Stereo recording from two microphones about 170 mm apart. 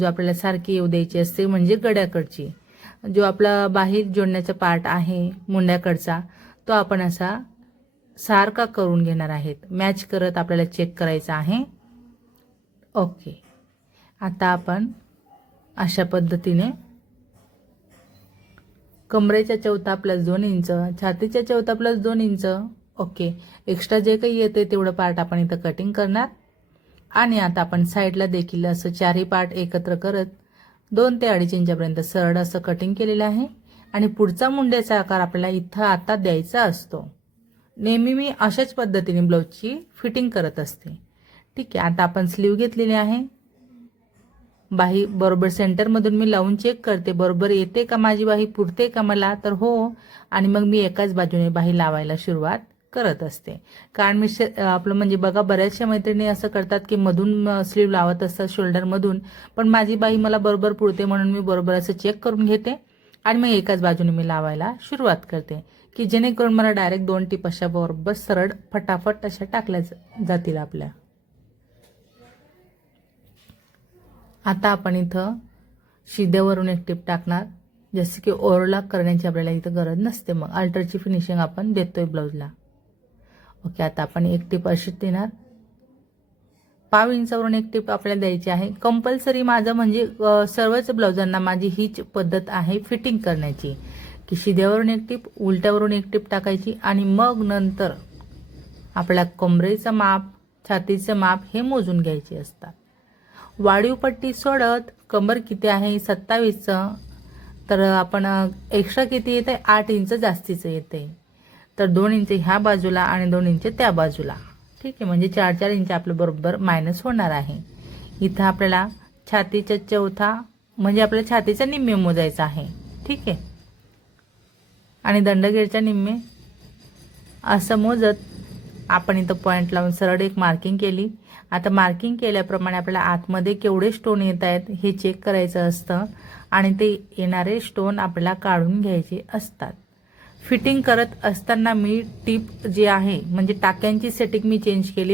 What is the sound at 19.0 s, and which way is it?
A woman's voice, 15° right (ahead or behind).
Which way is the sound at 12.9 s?
10° right (ahead or behind).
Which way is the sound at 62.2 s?
20° right (ahead or behind).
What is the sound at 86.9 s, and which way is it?
A woman's voice, 15° right (ahead or behind).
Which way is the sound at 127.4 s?
15° right (ahead or behind).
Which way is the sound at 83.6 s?
15° right (ahead or behind).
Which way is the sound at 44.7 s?
20° right (ahead or behind).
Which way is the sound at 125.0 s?
15° right (ahead or behind).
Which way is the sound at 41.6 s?
20° right (ahead or behind).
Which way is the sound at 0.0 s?
10° right (ahead or behind).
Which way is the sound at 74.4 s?
20° right (ahead or behind).